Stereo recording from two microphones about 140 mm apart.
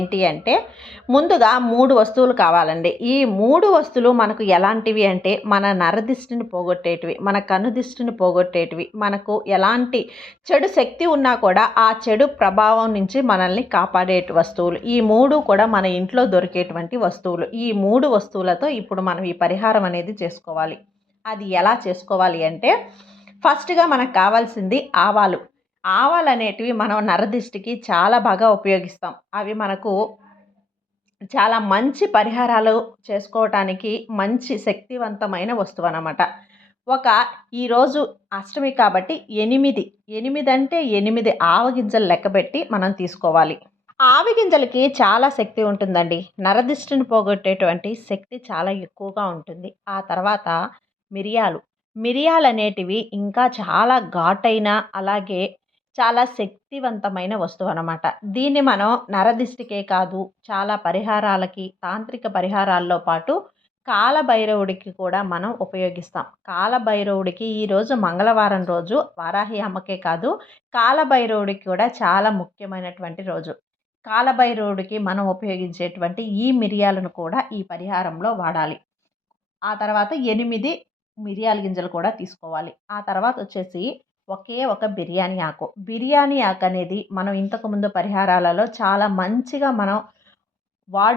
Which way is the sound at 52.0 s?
5° left (ahead or behind).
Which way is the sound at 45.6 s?
20° left (ahead or behind).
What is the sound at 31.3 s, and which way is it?
A woman's voice, 10° left (ahead or behind).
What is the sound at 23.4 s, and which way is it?
A woman's voice, 10° left (ahead or behind).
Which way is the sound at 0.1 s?
10° left (ahead or behind).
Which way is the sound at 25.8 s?
15° left (ahead or behind).